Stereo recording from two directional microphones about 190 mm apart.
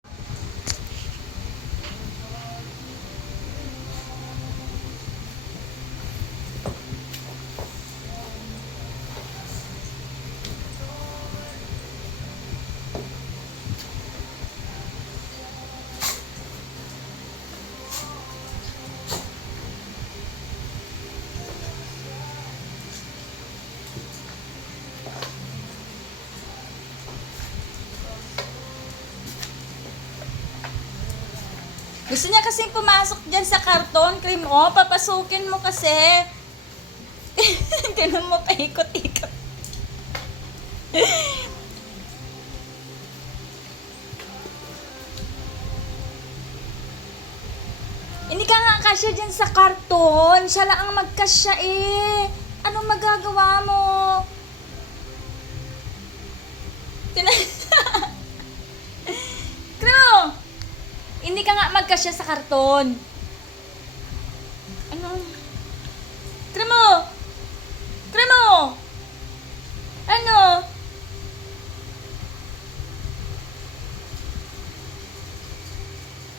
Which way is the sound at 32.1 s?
15° left (ahead or behind).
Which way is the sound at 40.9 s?
25° left (ahead or behind).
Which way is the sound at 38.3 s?
20° left (ahead or behind).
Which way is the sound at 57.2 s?
25° left (ahead or behind).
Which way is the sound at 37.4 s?
20° left (ahead or behind).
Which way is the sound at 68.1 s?
10° left (ahead or behind).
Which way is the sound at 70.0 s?
10° left (ahead or behind).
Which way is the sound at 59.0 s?
15° left (ahead or behind).